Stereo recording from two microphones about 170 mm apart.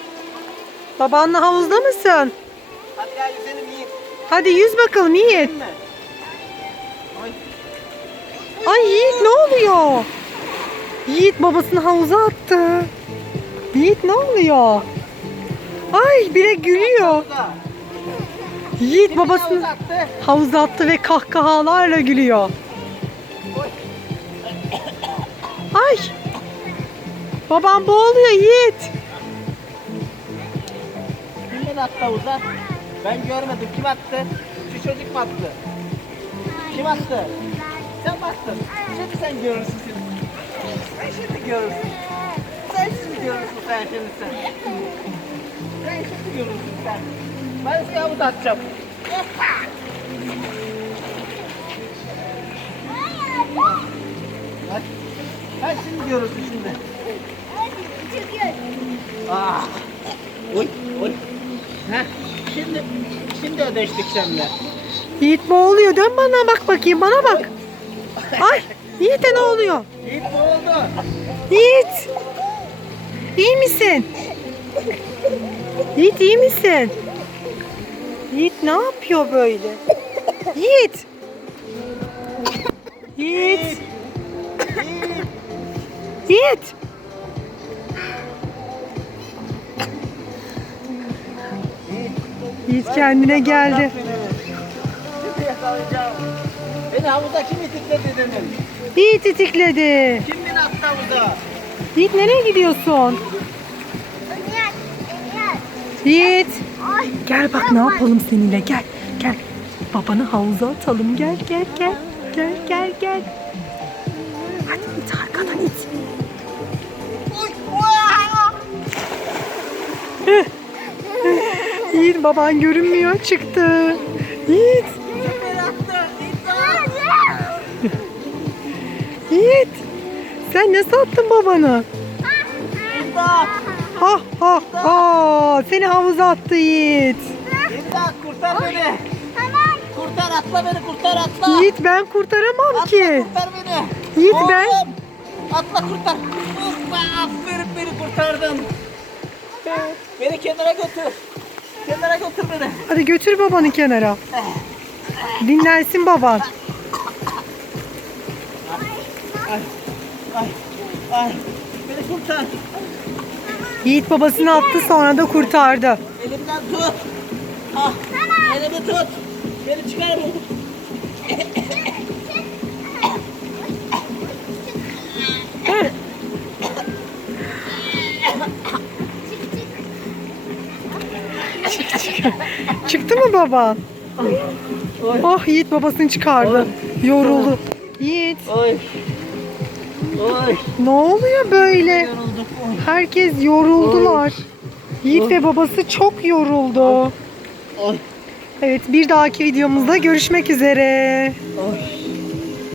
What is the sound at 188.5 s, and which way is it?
Speech, 30° left (ahead or behind).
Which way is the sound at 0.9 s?
Centre (ahead or behind).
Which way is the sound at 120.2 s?
Centre (ahead or behind).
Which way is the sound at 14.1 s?
20° left (ahead or behind).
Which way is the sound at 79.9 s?
25° right (ahead or behind).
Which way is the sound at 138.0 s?
20° left (ahead or behind).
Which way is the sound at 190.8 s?
Centre (ahead or behind).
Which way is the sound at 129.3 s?
Centre (ahead or behind).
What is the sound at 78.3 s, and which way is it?
Speech, 5° left (ahead or behind).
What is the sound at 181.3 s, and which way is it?
Speech, centre (ahead or behind).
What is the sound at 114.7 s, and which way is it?
Dog, 20° right (ahead or behind).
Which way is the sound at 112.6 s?
Centre (ahead or behind).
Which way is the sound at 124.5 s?
Centre (ahead or behind).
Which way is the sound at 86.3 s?
5° left (ahead or behind).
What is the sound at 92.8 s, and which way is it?
Speech, centre (ahead or behind).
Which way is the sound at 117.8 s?
10° right (ahead or behind).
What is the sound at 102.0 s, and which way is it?
Speech, 10° left (ahead or behind).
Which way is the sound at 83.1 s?
10° left (ahead or behind).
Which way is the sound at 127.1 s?
Centre (ahead or behind).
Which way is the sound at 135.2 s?
Centre (ahead or behind).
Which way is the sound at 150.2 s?
Centre (ahead or behind).